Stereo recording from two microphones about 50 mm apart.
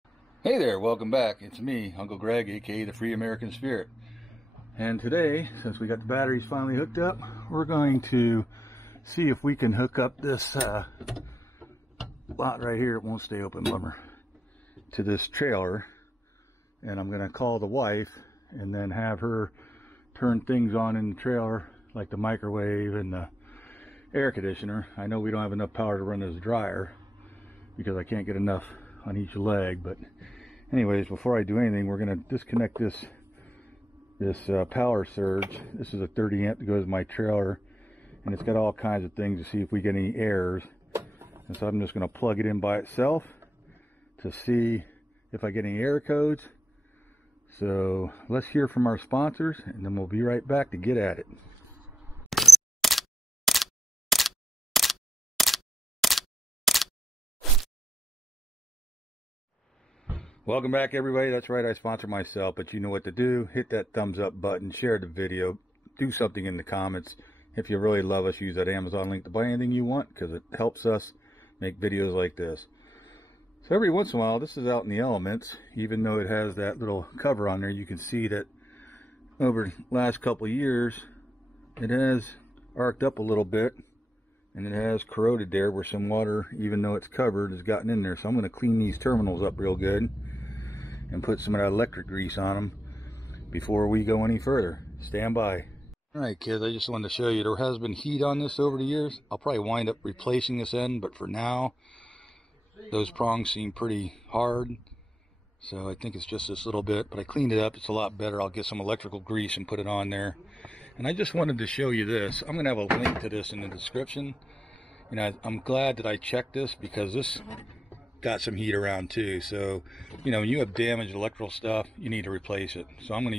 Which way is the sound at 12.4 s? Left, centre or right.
Left.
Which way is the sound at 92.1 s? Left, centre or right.
Left.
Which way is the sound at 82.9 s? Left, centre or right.
Left.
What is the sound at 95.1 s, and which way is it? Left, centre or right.
Speech, left.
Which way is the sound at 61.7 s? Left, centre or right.
Left.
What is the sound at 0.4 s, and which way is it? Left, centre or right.
Speech, centre.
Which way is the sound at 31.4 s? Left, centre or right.
Left.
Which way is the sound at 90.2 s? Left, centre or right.
Left.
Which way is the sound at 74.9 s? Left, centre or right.
Left.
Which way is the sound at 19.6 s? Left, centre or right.
Left.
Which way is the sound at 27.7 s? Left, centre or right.
Left.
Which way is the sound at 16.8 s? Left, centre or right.
Left.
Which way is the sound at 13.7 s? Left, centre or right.
Left.